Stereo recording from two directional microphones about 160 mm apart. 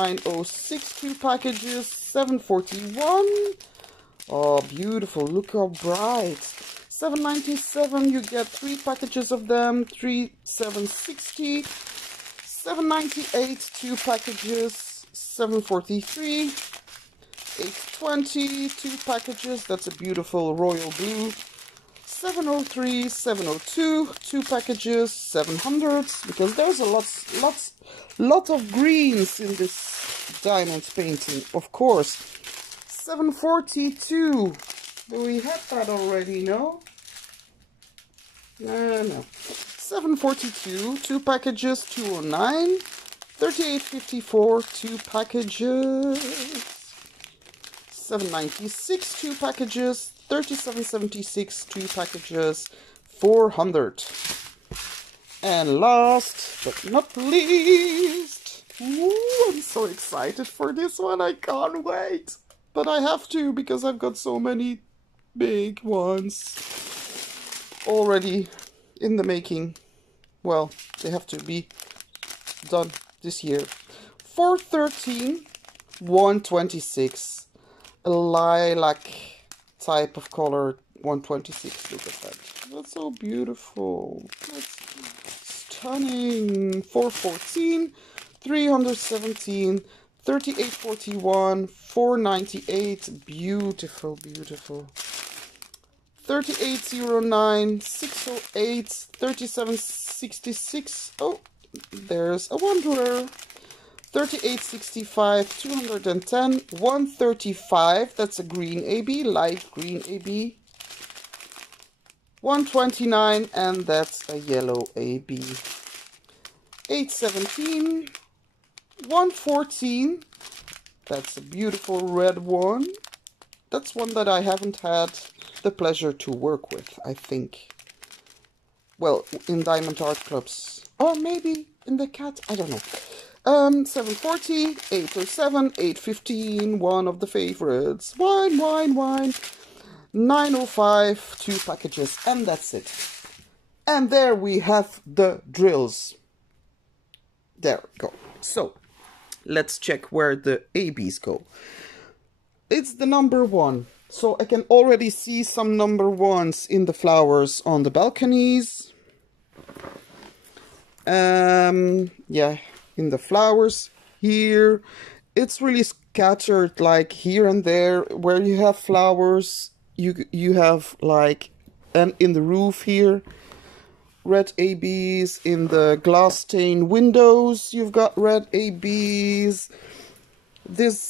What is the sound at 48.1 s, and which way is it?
Speech, 5° left (ahead or behind).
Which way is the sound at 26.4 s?
45° left (ahead or behind).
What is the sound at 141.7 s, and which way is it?
Frying, 25° left (ahead or behind).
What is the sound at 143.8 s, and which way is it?
Speech, 20° left (ahead or behind).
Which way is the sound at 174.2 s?
10° right (ahead or behind).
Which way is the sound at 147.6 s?
20° left (ahead or behind).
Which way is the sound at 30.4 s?
30° right (ahead or behind).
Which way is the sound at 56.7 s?
40° right (ahead or behind).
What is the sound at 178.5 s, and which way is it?
Speech, 40° left (ahead or behind).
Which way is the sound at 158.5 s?
30° left (ahead or behind).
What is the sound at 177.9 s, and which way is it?
Speech, 5° right (ahead or behind).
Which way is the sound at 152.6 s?
70° left (ahead or behind).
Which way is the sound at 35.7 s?
75° left (ahead or behind).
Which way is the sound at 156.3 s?
20° left (ahead or behind).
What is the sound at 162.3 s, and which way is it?
Speech, 10° left (ahead or behind).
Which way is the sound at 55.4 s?
35° left (ahead or behind).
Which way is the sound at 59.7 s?
10° right (ahead or behind).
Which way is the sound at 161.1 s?
45° left (ahead or behind).